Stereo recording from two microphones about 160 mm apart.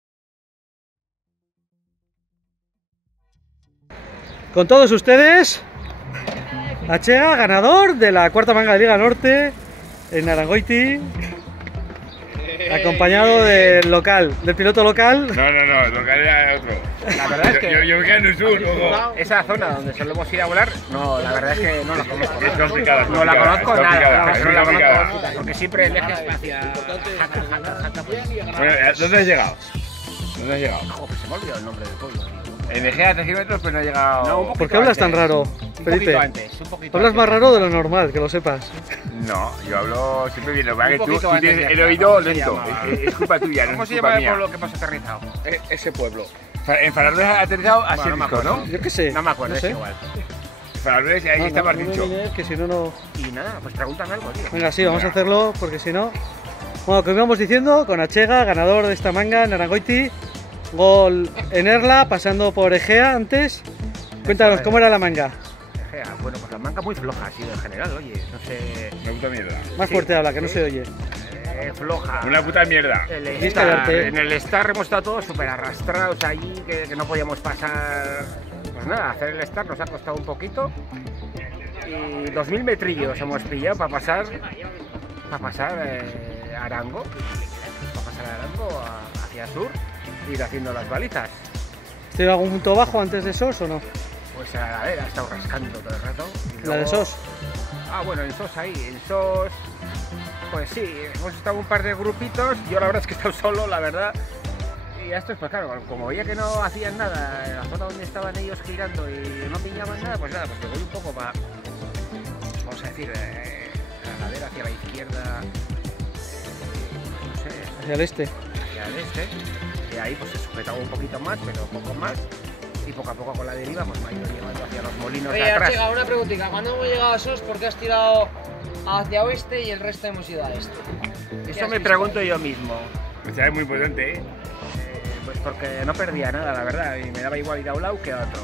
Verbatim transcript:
Con todos ustedes, Atxea, ganador de la cuarta manga de Liga Norte en Arangoiti, acompañado del local, del piloto local. No, no, no, el local era otro. La verdad es que yo, yo me quedé en el sur, ¿no? Esa zona donde solemos ir a volar, no, la verdad es que no la conozco. Es complicada. No la conozco nada, no la conozco, porque siempre el eje es hacia Bueno, ¿dónde has llegado? ¿Dónde has llegado? Joder, se me ha olvidado el nombre del pueblo. En Egea a tres kilómetros, pero no he llegado... No, ¿por qué hablas tan raro, Felipe? Un antes, un poquito Hablas antes. Más raro de lo normal, que lo sepas. No, yo hablo siempre bien, lo que tú, tú tienes el oído lento, es, es culpa tuya, no es culpa mía. ¿Cómo se llama el pueblo que hemos aterrizado? E ese pueblo. En Faralbes ha aterrizado a bueno, Sirrisco, ¿no? Yo qué sé. No me acuerdo, no sé. Es igual. Faralbes, ahí no, está no, más no dicho. No, que si no, no... Y nada, pues pregúntame algo, tío. Venga, sí, vamos Venga. a hacerlo, porque si no... Bueno, como íbamos diciendo, con Atxea, ganador de esta manga en Arangoiti. Gol en Erla, pasando por Egea antes. Cuéntanos, ¿cómo era la manga? Egea, bueno, pues la manga muy floja ha sido en general, oye, no sé... Una puta mierda. Más sí, fuerte habla, que sí. no se oye. Eh, floja. Una puta mierda. El Star, en el Star hemos estado todos súper arrastrados allí, que, que no podíamos pasar... Pues nada, hacer el Star nos ha costado un poquito. Y dos mil metrillos hemos pillado para pasar... Para pasar eh, a Arango. Para pasar a Arango a, hacia sur. Ir haciendo las balizas. ¿Estoy en algún punto bajo antes de S O S o no? Pues a la ladera, he estado rascando todo el rato. Y luego... ¿La de S O S? Ah, bueno, en S O S ahí, en S O S... Pues sí, hemos estado un par de grupitos, yo la verdad es que he estado solo, la verdad. Y estos, pues claro, como veía que no hacían nada en la zona donde estaban ellos girando y no pillaban nada, pues nada, pues me voy un poco para... Vamos a decir, eh, la ladera hacia la izquierda... Eh, no sé... Hacia el este. Hacia el este. Y ahí pues se sujetaba un poquito más, pero poco más. Y poco a poco con la deriva pues me ha ido llevando hacia los molinos Oye, de atrás. Oye, una preguntita. Cuando hemos llegado a S O S, ¿por qué has tirado hacia oeste y el resto hemos ido a este? Eso me pregunto yo mismo. Pues es muy potente, ¿eh? Eh, Pues porque no perdía nada, la verdad. Y me daba igual ir a un lado que a otro.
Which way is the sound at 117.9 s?
20° left (ahead or behind).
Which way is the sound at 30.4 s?
80° left.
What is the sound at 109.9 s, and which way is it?
Speech, centre (ahead or behind).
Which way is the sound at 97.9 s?
5° left (ahead or behind).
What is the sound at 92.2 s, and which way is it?
Speech, 20° left (ahead or behind).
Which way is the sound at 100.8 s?
15° left (ahead or behind).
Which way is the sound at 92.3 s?
20° left (ahead or behind).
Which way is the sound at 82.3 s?
15° left (ahead or behind).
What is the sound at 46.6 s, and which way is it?
Speech, 65° left (ahead or behind).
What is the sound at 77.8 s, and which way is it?
Speech, centre (ahead or behind).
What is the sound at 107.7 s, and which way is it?
Speech, centre (ahead or behind).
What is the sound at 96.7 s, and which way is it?
Speech, 20° left (ahead or behind).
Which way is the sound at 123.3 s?
Centre (ahead or behind).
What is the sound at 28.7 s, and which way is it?
A man's voice, 80° left.